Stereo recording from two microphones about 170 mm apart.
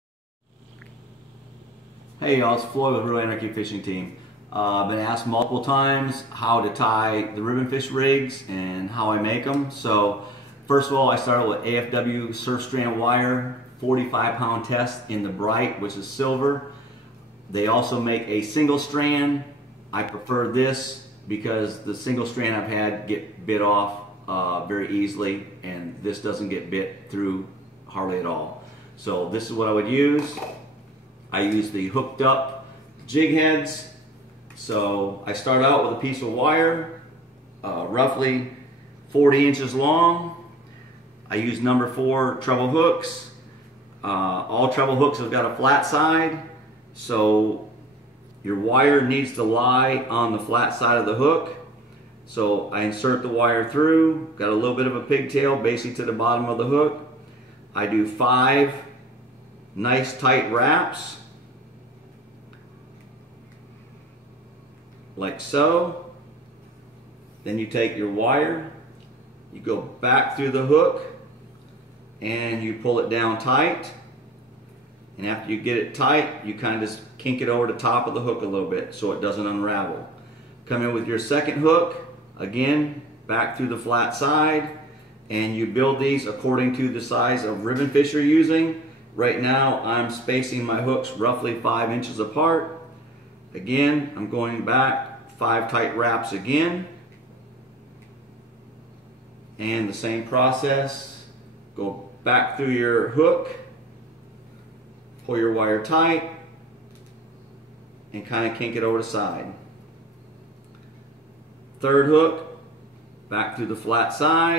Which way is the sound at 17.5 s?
20° left (ahead or behind).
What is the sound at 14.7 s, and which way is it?
Speech, 20° left (ahead or behind).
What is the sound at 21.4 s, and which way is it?
Speech, 20° left (ahead or behind).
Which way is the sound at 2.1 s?
25° left (ahead or behind).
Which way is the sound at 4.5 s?
25° left (ahead or behind).